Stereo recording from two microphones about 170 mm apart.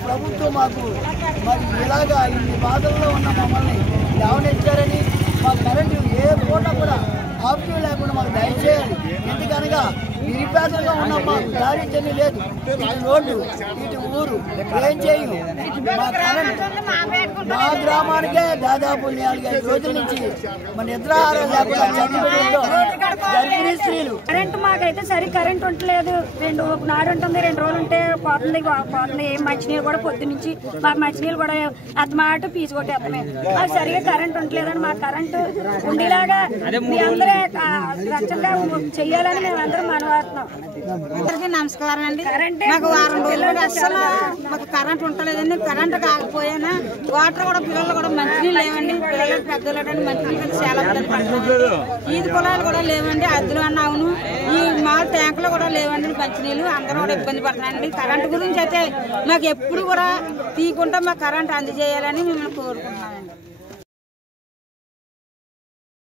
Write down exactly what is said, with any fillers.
ప్రభుత్వం మాకు మరి ఇలాగా ఈ బాధల్లో ఉన్న మమ్మల్ని లేవనెచ్చారని మా కరెంటు ఏ పూట కూడా ఆప్షన్ లేకుండా మాకు దయచేయాలి. ఎందుకనగా నిరుపేదలుగా ఉన్న మాకు దారి చెల్లి లేదు. ఇటు రోడ్డు ఇటు ఊరు ఏం చేయు. మా కరెంట్ మా గ్రామానికే దాదాపు నాలుగైదు రోజుల నుంచి మన నిద్రాహారం లేకుండా చనిపోయిందో గర్భిణీ స్త్రీలు. కరెంట్ మాకైతే సరి కరెంట్ ఉండలేదు. రెండు నాడు ఉంటుంది, రెండు రోజులు ఉంటే పోతుంది పోతుంది. ఏం మంచినీళ్ళు కూడా పొద్దు నుంచి మాకు మంచినీళ్ళు కూడా అది మాట పీసు కొట్టేస్తామే. మాకు సరిగా కరెంట్ ఉండలేదని మా కరెంటు ఉండేలాగా మీ అందరూ రక్షణగా చెయ్యాలని మేమందరం మనవాడుతున్నాం. అందరికీ నమస్కారం అండి. మాకు వారం రోజులు అస్సలు మాకు కరెంట్ ఉండలేదండి. కరెంట్ కాకపోయినా వాటర్ కూడా పిల్లలు కూడా మంచినీళ్ళు లేవండి. పిల్లలు పెద్దలు మంచినీళ్ళు చాలా ఈది పొలాలు కూడా లేవండి. అద్దెలు అన్న అవును ఈ మా ట్యాంకులు కూడా లేవండి మంచినీళ్ళు. అందరూ కూడా ఇబ్బంది పడుతున్నారండి. కరెంట్ గురించి అయితే మాకు ఎప్పుడు కూడా తీయకుండా మాకు కరెంట్ అందజేయాలని మిమ్మల్ని కోరుకుంటున్నామండి.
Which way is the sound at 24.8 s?
10° left (ahead or behind).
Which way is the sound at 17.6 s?
Centre (ahead or behind).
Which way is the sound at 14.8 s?
Centre (ahead or behind).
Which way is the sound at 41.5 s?
5° left (ahead or behind).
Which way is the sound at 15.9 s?
15° left (ahead or behind).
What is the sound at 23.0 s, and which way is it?
Chatter, 10° left (ahead or behind).